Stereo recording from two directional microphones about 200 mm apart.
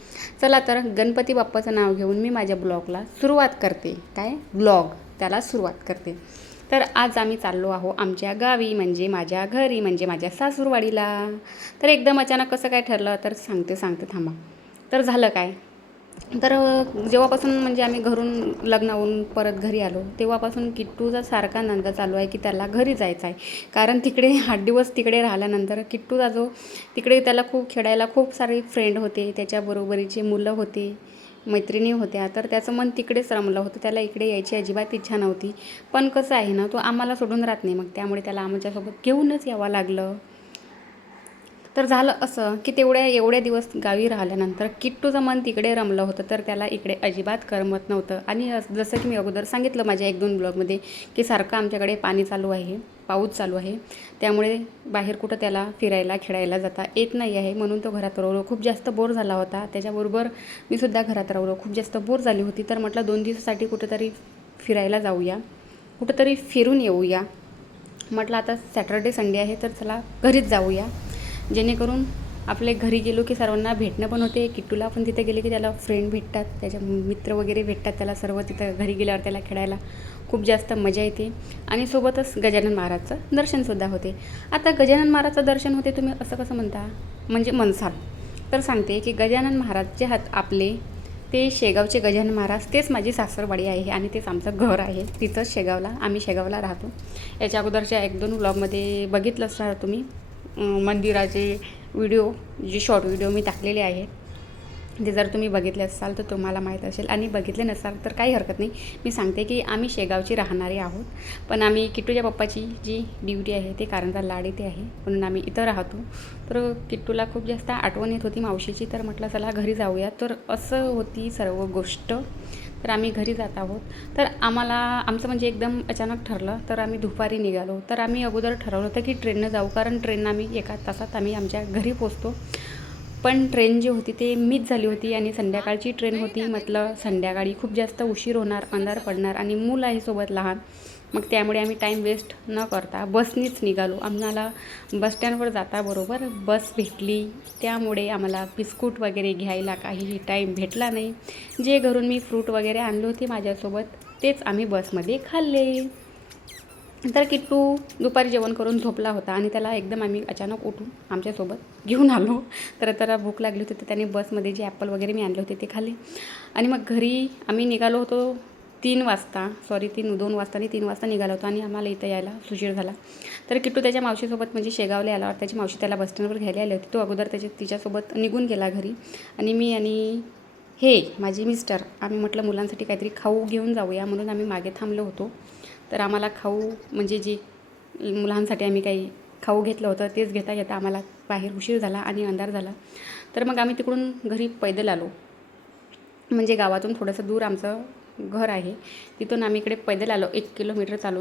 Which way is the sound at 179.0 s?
5° left (ahead or behind).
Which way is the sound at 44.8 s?
10° left (ahead or behind).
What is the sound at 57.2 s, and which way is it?
A woman's voice, 15° left (ahead or behind).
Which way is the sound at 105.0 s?
10° left (ahead or behind).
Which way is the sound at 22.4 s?
10° left (ahead or behind).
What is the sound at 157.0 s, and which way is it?
A woman's voice, 10° left (ahead or behind).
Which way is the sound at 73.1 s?
10° left (ahead or behind).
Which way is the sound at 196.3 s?
10° left (ahead or behind).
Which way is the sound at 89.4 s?
10° left (ahead or behind).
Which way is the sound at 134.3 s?
5° left (ahead or behind).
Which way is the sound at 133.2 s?
5° left (ahead or behind).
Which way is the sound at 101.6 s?
10° left (ahead or behind).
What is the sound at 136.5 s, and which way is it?
A woman's voice, 5° left (ahead or behind).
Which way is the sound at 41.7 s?
10° left (ahead or behind).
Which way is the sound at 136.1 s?
5° right (ahead or behind).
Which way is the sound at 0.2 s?
15° left (ahead or behind).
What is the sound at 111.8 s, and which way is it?
A woman's voice, 5° left (ahead or behind).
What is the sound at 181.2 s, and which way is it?
A woman's voice, 15° left (ahead or behind).